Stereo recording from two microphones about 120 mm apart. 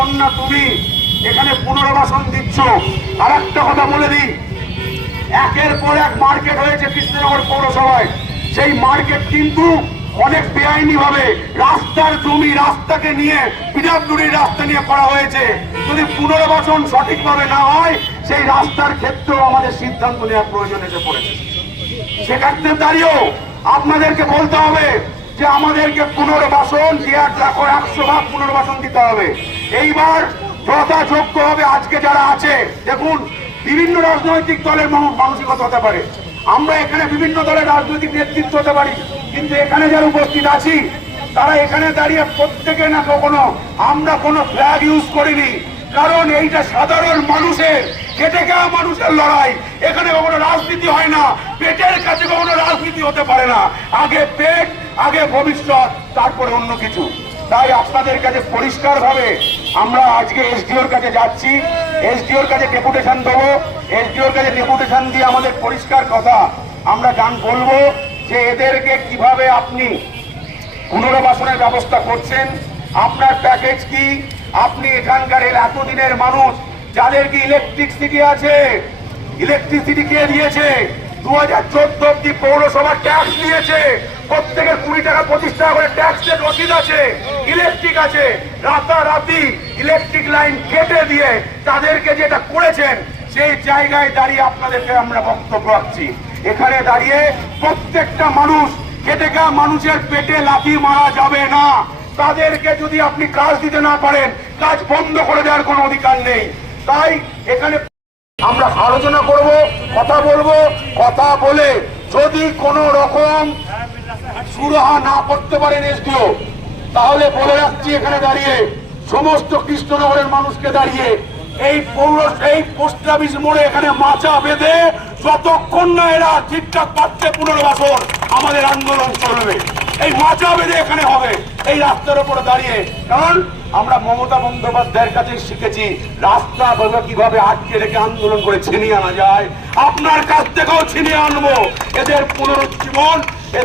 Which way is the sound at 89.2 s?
20° left (ahead or behind).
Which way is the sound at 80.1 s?
20° left (ahead or behind).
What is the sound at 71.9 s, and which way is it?
A man's voice, 20° left (ahead or behind).